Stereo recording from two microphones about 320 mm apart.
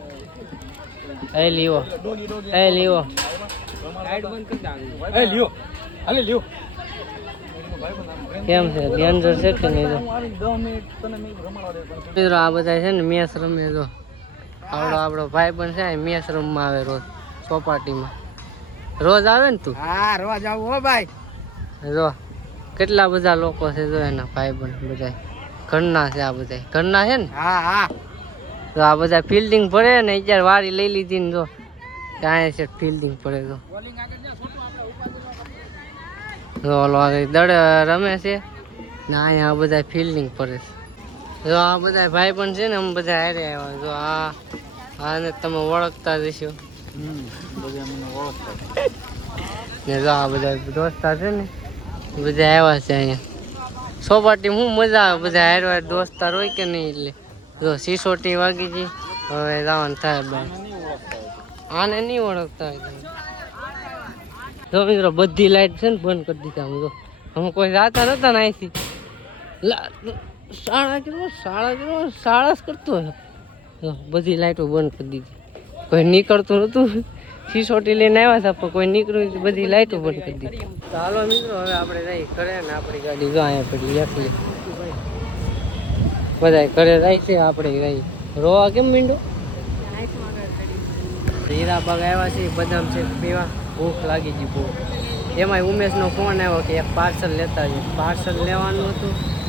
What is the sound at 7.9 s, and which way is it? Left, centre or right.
Speech, centre.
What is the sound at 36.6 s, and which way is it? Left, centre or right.
Speech, centre.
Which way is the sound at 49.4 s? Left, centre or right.
Centre.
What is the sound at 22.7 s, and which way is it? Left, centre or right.
Speech, centre.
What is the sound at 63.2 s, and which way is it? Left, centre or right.
Vehicle, centre.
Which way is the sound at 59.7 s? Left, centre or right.
Centre.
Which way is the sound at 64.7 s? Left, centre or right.
Centre.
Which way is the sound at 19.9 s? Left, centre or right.
Centre.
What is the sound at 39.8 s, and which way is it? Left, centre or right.
Speech, centre.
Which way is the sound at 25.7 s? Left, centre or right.
Centre.